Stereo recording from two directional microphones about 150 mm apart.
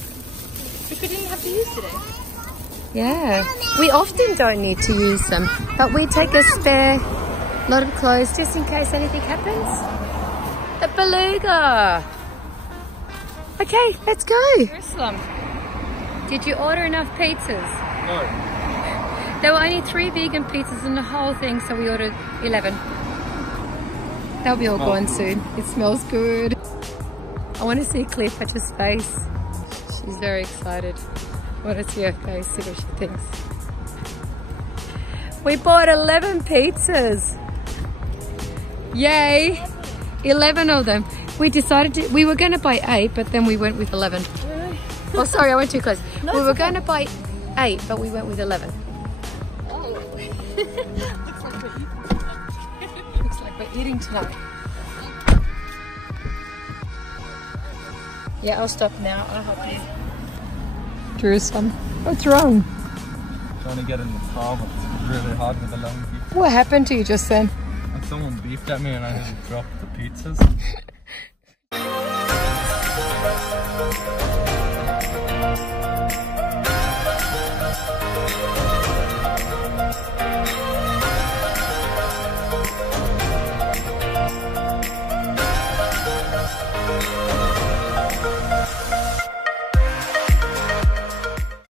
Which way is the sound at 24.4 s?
5° right (ahead or behind).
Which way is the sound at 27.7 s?
10° right (ahead or behind).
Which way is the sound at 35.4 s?
15° right (ahead or behind).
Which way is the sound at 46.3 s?
10° right (ahead or behind).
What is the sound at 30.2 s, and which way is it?
Speech, centre (ahead or behind).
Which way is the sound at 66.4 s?
Centre (ahead or behind).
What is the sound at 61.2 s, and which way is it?
A woman's voice, centre (ahead or behind).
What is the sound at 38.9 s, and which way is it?
A woman's voice, 5° right (ahead or behind).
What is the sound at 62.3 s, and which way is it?
Speech, 20° right (ahead or behind).